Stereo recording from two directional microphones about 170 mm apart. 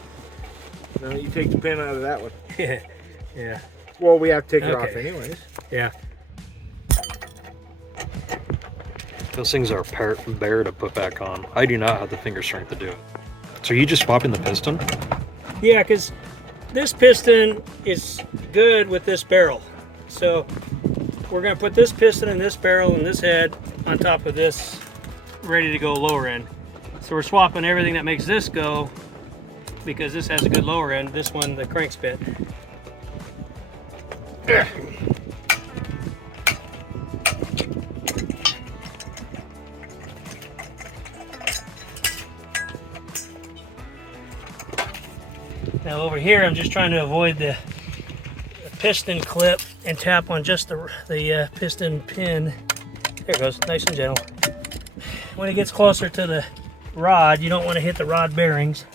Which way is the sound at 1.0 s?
15° left (ahead or behind).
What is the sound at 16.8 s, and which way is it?
Speech, 55° right (ahead or behind).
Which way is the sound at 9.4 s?
5° right (ahead or behind).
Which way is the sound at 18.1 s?
40° right (ahead or behind).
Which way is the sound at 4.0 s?
15° left (ahead or behind).